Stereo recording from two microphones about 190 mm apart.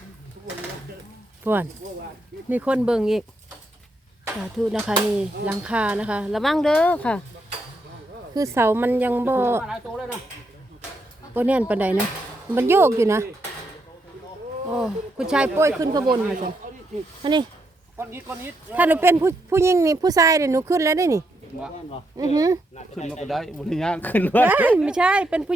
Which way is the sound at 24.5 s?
10° right (ahead or behind).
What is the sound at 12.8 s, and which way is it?
A man's voice, 15° right (ahead or behind).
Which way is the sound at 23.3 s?
Centre (ahead or behind).